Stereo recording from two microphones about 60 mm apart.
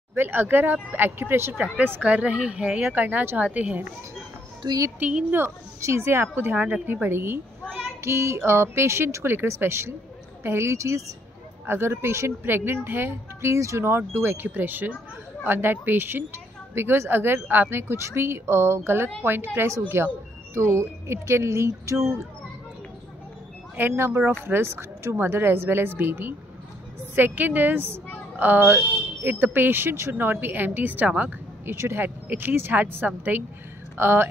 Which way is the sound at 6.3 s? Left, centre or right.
Right.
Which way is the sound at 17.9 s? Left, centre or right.
Right.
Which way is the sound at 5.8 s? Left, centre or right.
Right.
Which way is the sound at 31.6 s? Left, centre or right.
Right.